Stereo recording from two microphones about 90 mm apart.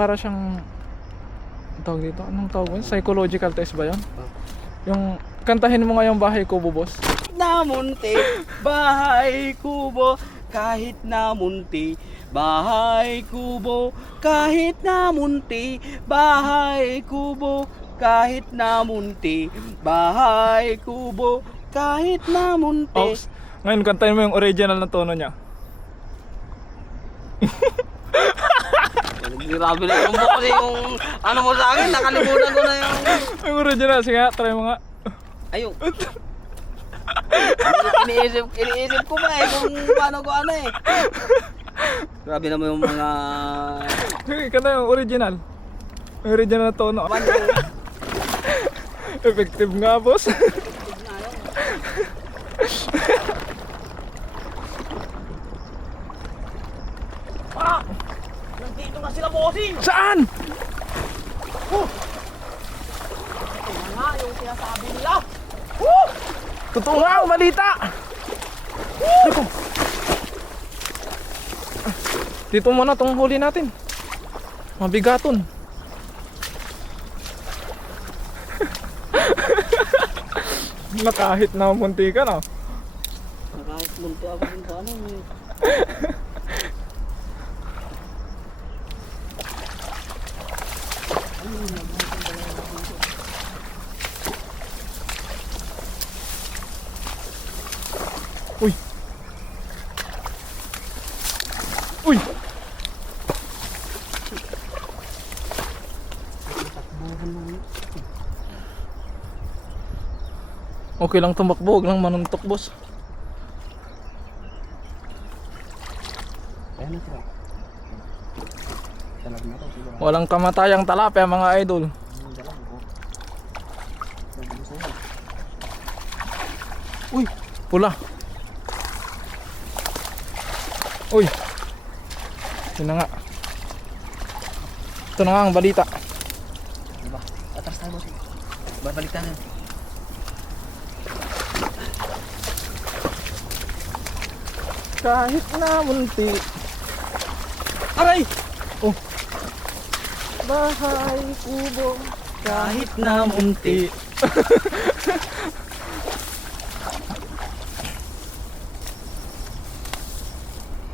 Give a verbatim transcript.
Para siyang tawag dito, anong tawag yun? Psychological test ba yun? Yung kantahin mo nga yung Bahay Kubo, boss. Namunti, Bahay Kubo, kahit namunti, Bahay Kubo, kahit namunti, Bahay Kubo, kahit namunti, Bahay Kubo, kahit namunti. Ops. Ngayon kantahin mo yung original na tono niya. Grabe na yung buko yung ano mo sa akin, nakalimutan ko na yung yung original. Sige nga, try mo nga. Ayun. Iniisip, iniisip ko ba eh kung paano ko ano eh. Grabe naman yung mga kanta yung original. Yung original na tono. Effective nga, boss. Effective nga yun. Ah! Nandito na sila, bossing! Saan? Oh! Ito na nga yung sinasabi nila. Oh! Totoo nga, umalita! Oh! Dito muna itong huli natin. Mabigaton. Na kahit na munti ka na. Kahit munti ako din sa ano eh. Uy. Uy. Okay lang tumakbo, huwag lang manuntok, boss. Ayan na, bro. Talag na to, siguro. Walang kamatayang talapia, mga idol. Uy, pula. Uy. Ito na nga. Ito na nga ang balita. Diba? Atras tayo, boss. Babalik tayo. Kahit na munti. Aray! Oh. Bahay Kubo, kahit na munti.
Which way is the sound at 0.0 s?
20° left (ahead or behind).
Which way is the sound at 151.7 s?
20° right (ahead or behind).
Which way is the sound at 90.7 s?
Centre (ahead or behind).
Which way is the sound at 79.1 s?
20° right (ahead or behind).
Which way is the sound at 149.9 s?
Centre (ahead or behind).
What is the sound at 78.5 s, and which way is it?
Dog, 25° right (ahead or behind).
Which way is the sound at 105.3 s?
10° left (ahead or behind).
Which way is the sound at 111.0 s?
20° right (ahead or behind).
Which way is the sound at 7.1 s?
Centre (ahead or behind).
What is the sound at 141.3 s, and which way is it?
Dog, centre (ahead or behind).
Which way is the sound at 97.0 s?
15° left (ahead or behind).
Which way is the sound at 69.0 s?
10° left (ahead or behind).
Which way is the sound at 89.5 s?
5° left (ahead or behind).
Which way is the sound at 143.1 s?
10° right (ahead or behind).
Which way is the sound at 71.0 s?
25° left (ahead or behind).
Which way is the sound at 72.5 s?
20° left (ahead or behind).